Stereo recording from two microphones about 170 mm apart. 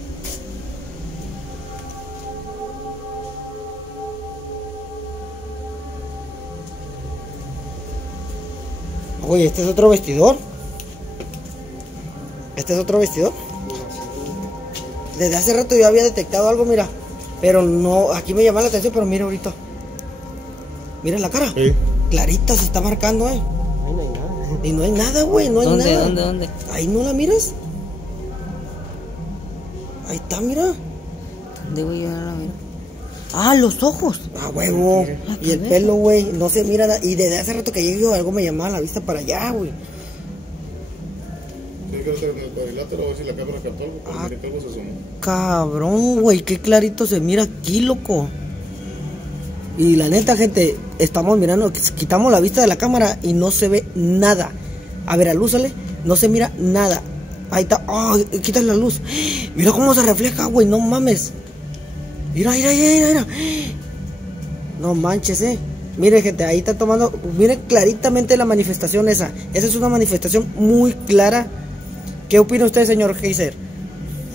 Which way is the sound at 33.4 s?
25° left (ahead or behind).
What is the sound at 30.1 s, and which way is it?
A woman's voice, 5° right (ahead or behind).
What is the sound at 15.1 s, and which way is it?
A man's voice, centre (ahead or behind).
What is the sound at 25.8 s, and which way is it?
A man's voice, 35° left (ahead or behind).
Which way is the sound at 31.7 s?
20° left (ahead or behind).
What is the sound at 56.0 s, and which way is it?
A woman's voice, 5° right (ahead or behind).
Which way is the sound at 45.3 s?
Centre (ahead or behind).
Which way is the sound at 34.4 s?
15° right (ahead or behind).